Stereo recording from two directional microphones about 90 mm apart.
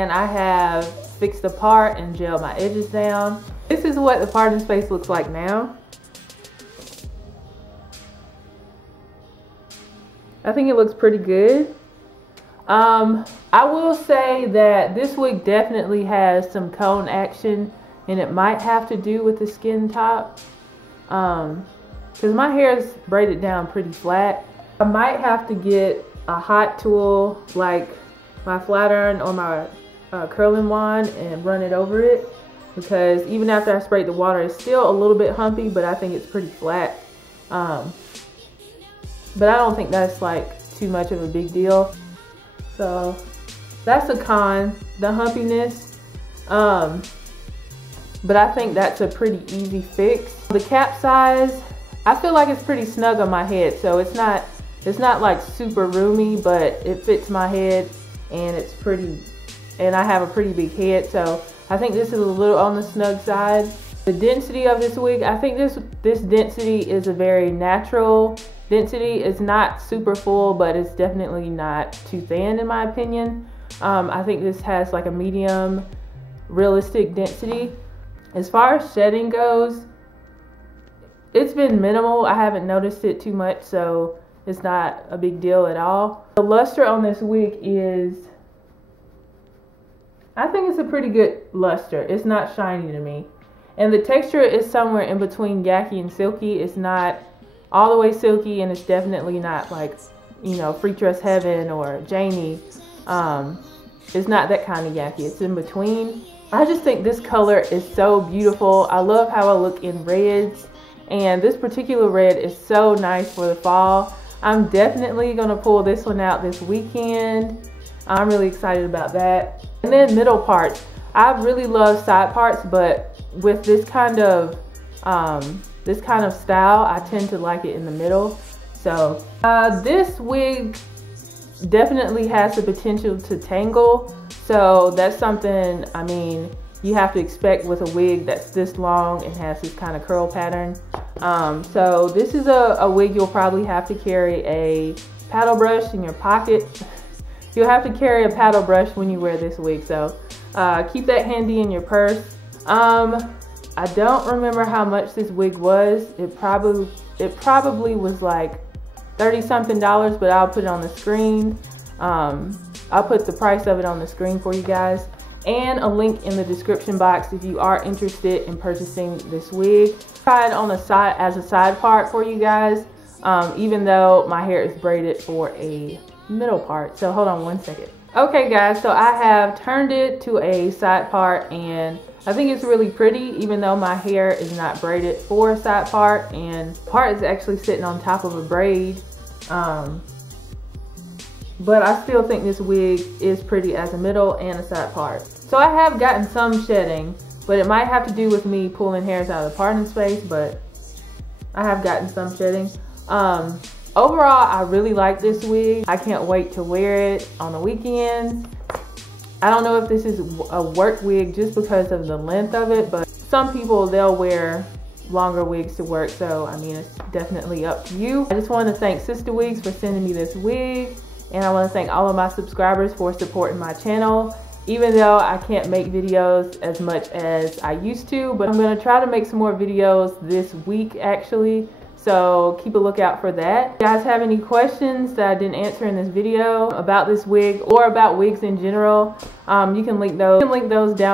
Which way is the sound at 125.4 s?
Centre (ahead or behind).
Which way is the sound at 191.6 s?
Centre (ahead or behind).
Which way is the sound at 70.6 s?
5° right (ahead or behind).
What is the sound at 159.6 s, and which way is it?
A woman's voice, 15° right (ahead or behind).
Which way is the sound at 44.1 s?
15° right (ahead or behind).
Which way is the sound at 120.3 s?
15° right (ahead or behind).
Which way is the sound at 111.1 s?
5° right (ahead or behind).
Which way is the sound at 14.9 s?
15° right (ahead or behind).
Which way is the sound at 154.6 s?
15° right (ahead or behind).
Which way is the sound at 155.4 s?
20° right (ahead or behind).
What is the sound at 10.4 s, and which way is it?
A woman's voice, 5° right (ahead or behind).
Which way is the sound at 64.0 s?
Centre (ahead or behind).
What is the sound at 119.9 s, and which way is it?
A woman's voice, centre (ahead or behind).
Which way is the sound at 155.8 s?
5° right (ahead or behind).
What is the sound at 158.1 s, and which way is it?
Speech, 25° right (ahead or behind).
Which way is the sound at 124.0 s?
15° right (ahead or behind).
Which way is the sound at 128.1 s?
15° right (ahead or behind).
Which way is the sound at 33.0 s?
5° right (ahead or behind).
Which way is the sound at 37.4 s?
10° right (ahead or behind).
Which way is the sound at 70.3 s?
15° right (ahead or behind).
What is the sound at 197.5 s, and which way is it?
Speech, 5° right (ahead or behind).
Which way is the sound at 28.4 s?
10° right (ahead or behind).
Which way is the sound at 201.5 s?
10° right (ahead or behind).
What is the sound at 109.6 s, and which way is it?
A woman's voice, 5° right (ahead or behind).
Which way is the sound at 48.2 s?
5° right (ahead or behind).